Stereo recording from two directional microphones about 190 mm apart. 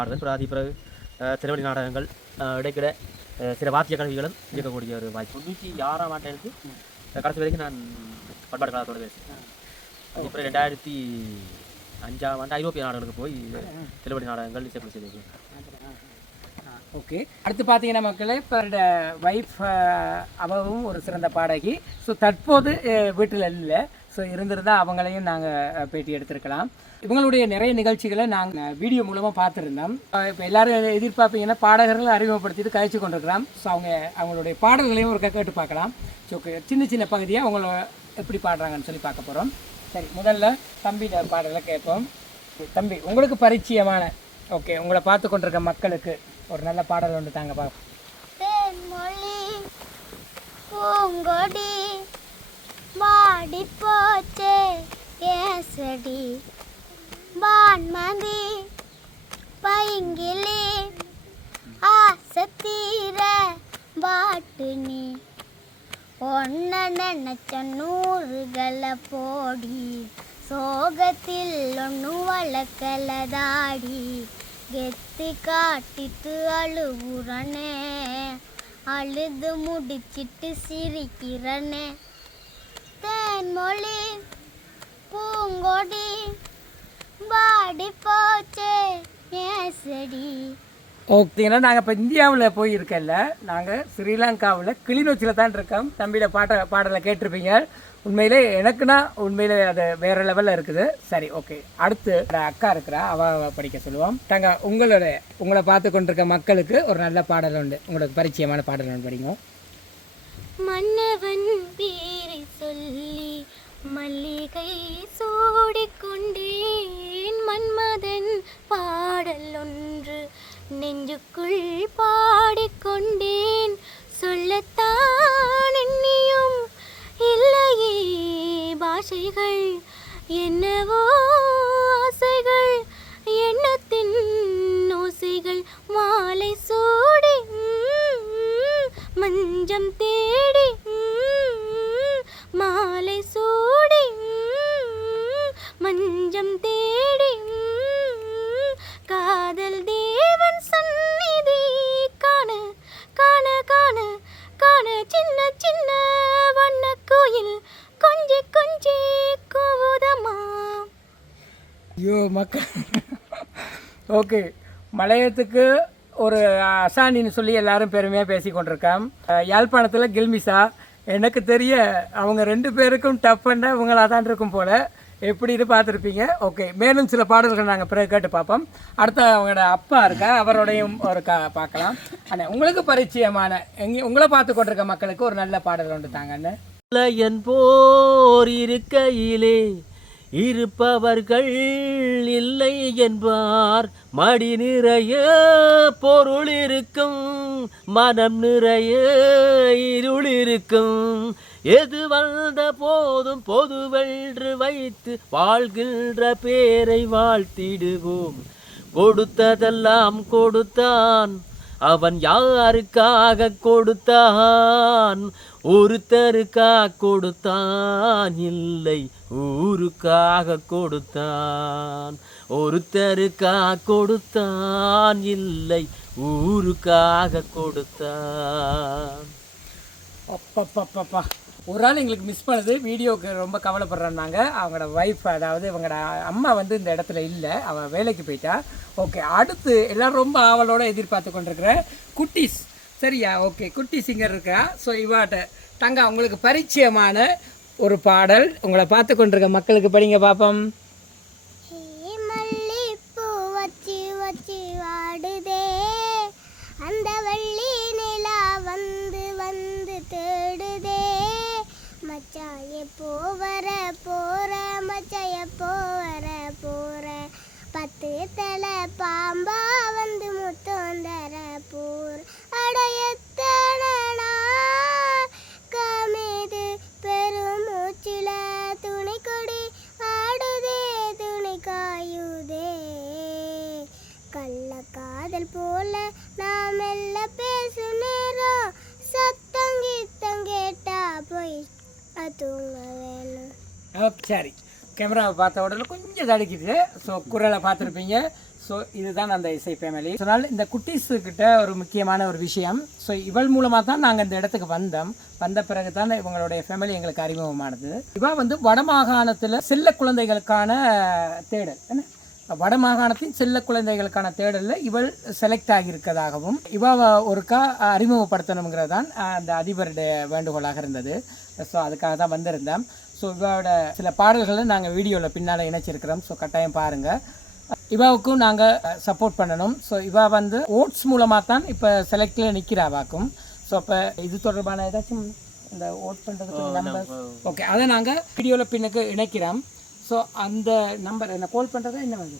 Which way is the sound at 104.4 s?
45° left (ahead or behind).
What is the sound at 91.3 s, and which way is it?
Speech, 30° left (ahead or behind).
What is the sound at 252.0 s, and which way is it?
Child singing, centre (ahead or behind).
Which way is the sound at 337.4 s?
45° left (ahead or behind).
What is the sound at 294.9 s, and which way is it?
Speech, 40° left (ahead or behind).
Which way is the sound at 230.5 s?
40° left (ahead or behind).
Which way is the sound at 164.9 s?
10° left (ahead or behind).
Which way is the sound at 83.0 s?
Centre (ahead or behind).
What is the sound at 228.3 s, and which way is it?
Mantra, 5° right (ahead or behind).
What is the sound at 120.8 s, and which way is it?
Female singing, centre (ahead or behind).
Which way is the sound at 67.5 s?
5° left (ahead or behind).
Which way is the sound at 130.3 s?
Centre (ahead or behind).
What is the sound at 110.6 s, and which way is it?
Speech, centre (ahead or behind).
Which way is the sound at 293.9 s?
40° left (ahead or behind).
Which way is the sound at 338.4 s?
30° left (ahead or behind).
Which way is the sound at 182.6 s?
20° left (ahead or behind).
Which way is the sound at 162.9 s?
Centre (ahead or behind).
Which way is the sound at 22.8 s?
5° left (ahead or behind).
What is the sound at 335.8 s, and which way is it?
Speech, 5° left (ahead or behind).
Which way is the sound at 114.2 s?
Centre (ahead or behind).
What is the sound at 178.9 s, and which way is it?
Speech, 20° left (ahead or behind).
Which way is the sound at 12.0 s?
5° right (ahead or behind).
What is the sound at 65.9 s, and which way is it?
A child's voice, centre (ahead or behind).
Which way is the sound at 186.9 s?
5° right (ahead or behind).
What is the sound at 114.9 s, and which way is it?
Female singing, 5° right (ahead or behind).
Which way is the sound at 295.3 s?
15° left (ahead or behind).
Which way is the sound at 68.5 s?
5° left (ahead or behind).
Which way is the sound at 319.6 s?
15° left (ahead or behind).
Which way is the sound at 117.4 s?
Centre (ahead or behind).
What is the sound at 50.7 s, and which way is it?
Child singing, 5° right (ahead or behind).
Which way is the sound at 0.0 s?
5° right (ahead or behind).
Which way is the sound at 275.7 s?
5° right (ahead or behind).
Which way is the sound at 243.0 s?
55° left (ahead or behind).